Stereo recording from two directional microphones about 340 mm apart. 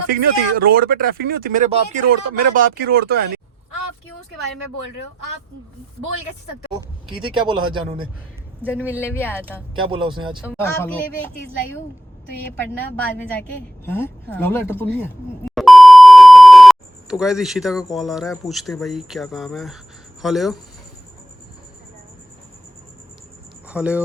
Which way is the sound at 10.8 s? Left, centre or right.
Centre.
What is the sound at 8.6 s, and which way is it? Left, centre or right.
Speech, centre.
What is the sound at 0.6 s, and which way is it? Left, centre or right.
Speech, right.